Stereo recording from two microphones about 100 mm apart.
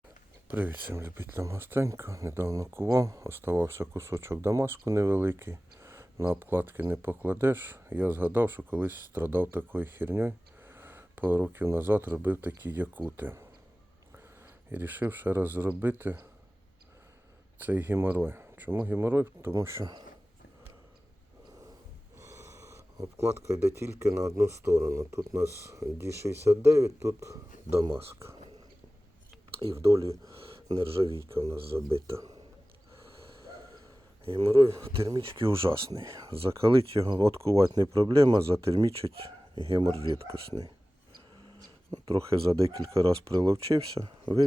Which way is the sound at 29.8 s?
30° right (ahead or behind).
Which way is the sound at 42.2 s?
30° right (ahead or behind).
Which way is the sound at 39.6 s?
60° right (ahead or behind).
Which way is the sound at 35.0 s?
45° right (ahead or behind).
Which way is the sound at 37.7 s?
40° right (ahead or behind).